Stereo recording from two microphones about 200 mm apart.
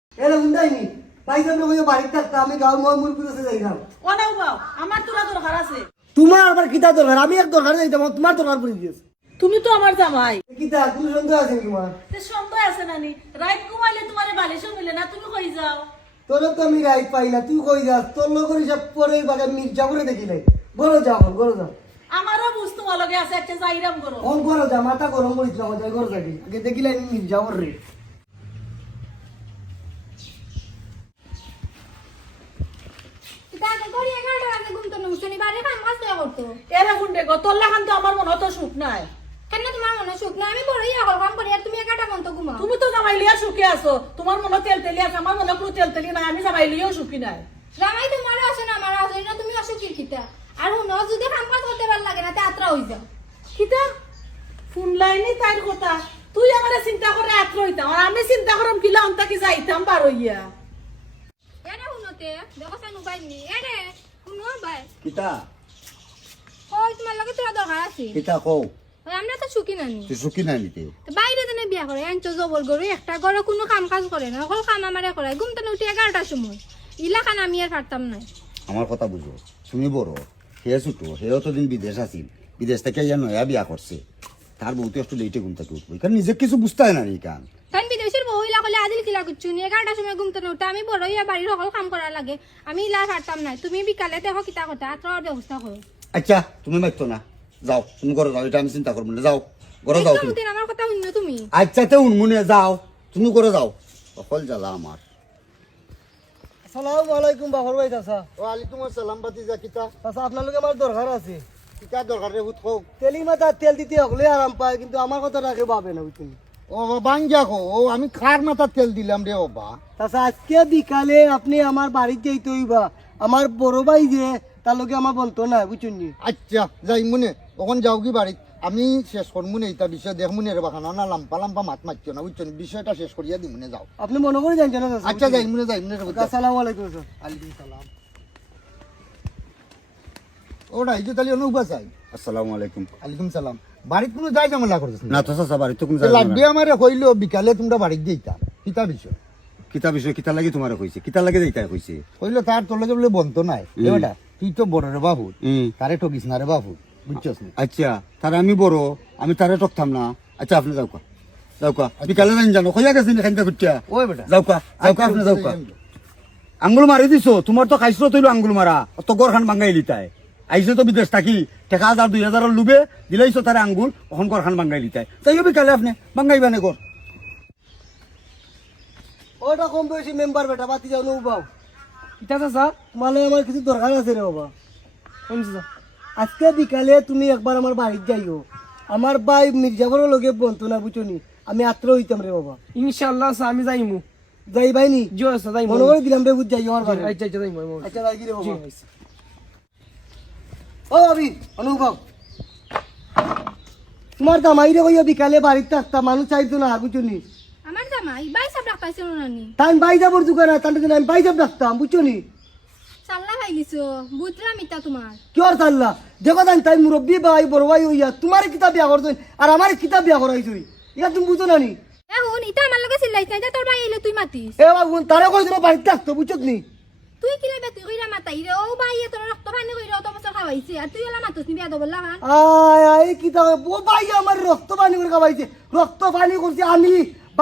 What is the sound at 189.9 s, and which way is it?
Speech, 5° left (ahead or behind).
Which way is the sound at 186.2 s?
15° left (ahead or behind).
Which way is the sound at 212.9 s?
Centre (ahead or behind).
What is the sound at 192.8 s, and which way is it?
A woman's voice, centre (ahead or behind).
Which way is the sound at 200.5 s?
Centre (ahead or behind).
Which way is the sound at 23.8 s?
Centre (ahead or behind).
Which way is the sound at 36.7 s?
Centre (ahead or behind).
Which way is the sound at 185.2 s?
Centre (ahead or behind).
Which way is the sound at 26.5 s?
5° left (ahead or behind).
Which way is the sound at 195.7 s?
15° left (ahead or behind).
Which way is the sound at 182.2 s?
Centre (ahead or behind).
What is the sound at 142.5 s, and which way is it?
A man's voice, centre (ahead or behind).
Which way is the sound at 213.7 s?
Centre (ahead or behind).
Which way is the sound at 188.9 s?
10° left (ahead or behind).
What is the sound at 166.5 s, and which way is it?
A man's voice, centre (ahead or behind).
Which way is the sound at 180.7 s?
30° left (ahead or behind).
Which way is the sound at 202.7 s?
Centre (ahead or behind).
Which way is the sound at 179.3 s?
Centre (ahead or behind).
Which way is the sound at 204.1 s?
Centre (ahead or behind).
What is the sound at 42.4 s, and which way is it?
A woman's voice, centre (ahead or behind).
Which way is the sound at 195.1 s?
Centre (ahead or behind).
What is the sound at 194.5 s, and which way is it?
Speech, 15° left (ahead or behind).